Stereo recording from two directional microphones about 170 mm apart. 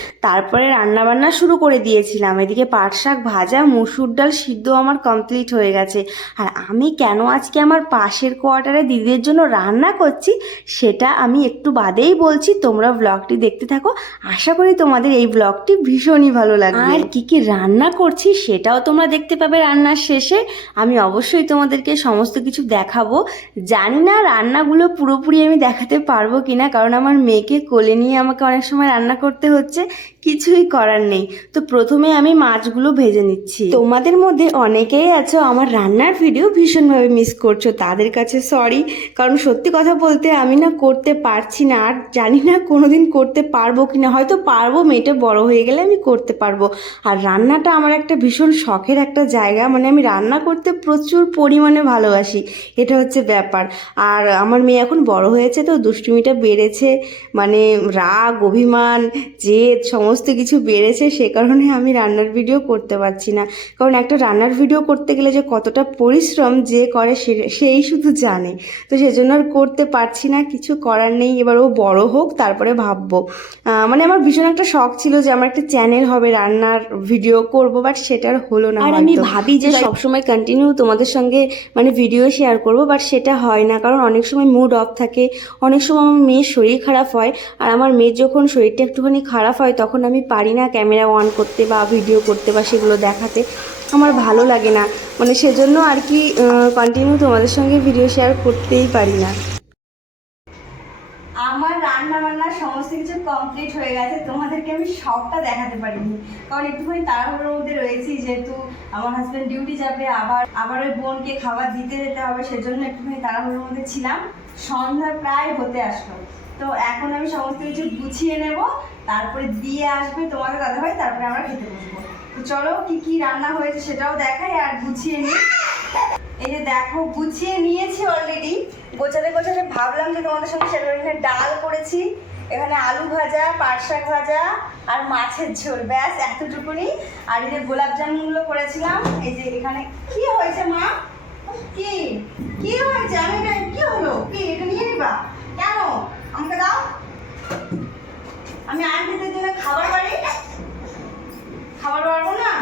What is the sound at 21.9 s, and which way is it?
A woman's voice, 20° right (ahead or behind).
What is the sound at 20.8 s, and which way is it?
A woman's voice, 20° right (ahead or behind).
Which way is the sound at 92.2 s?
25° right (ahead or behind).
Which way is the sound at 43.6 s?
35° right (ahead or behind).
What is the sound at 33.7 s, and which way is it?
A woman's voice, 35° right (ahead or behind).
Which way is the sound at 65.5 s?
25° right (ahead or behind).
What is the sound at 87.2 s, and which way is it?
A woman's voice, 25° right (ahead or behind).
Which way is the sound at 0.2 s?
30° right (ahead or behind).